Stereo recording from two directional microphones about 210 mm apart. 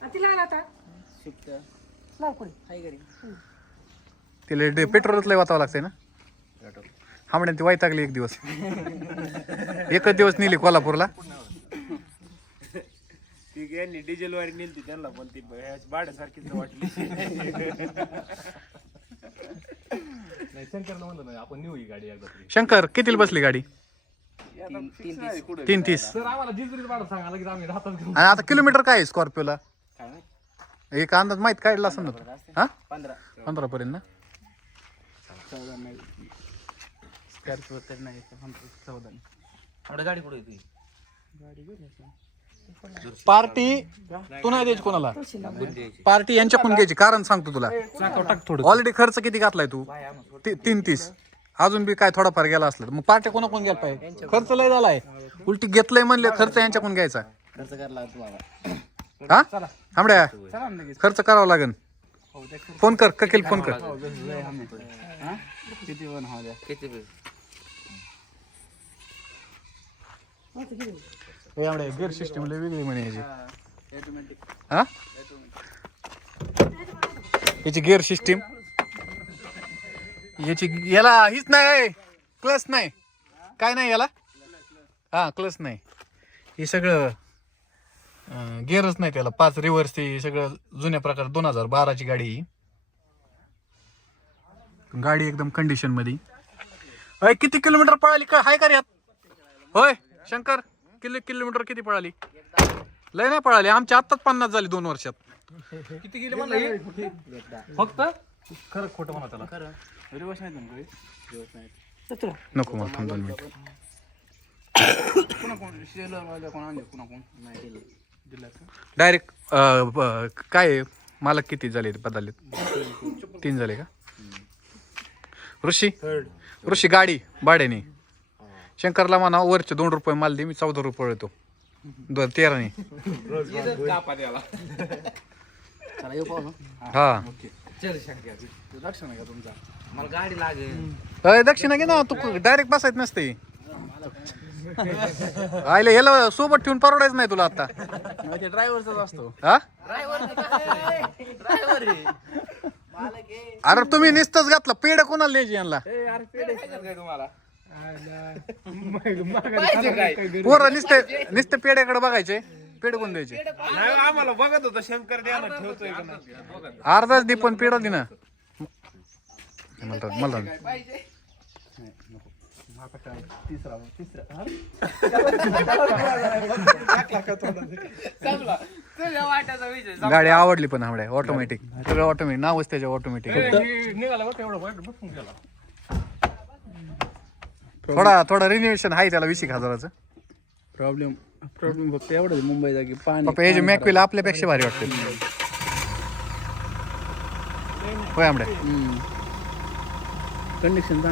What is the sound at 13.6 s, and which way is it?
Speech, 45° right (ahead or behind).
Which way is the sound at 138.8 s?
20° right (ahead or behind).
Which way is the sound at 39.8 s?
30° right (ahead or behind).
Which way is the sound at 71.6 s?
20° right (ahead or behind).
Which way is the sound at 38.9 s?
Centre (ahead or behind).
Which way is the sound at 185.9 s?
20° right (ahead or behind).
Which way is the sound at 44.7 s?
30° right (ahead or behind).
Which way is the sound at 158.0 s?
55° right (ahead or behind).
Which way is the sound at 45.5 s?
55° right (ahead or behind).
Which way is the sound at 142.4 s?
15° right (ahead or behind).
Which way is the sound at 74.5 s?
10° right (ahead or behind).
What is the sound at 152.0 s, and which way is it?
Chuckle, 45° left (ahead or behind).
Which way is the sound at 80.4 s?
5° right (ahead or behind).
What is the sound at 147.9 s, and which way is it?
Speech, 25° right (ahead or behind).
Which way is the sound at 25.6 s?
10° right (ahead or behind).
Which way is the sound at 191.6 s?
35° left (ahead or behind).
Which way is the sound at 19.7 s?
45° right (ahead or behind).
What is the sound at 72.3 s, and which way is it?
Speech, centre (ahead or behind).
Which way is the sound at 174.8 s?
55° right (ahead or behind).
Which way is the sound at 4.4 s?
10° right (ahead or behind).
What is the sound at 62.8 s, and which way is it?
Speech, 15° right (ahead or behind).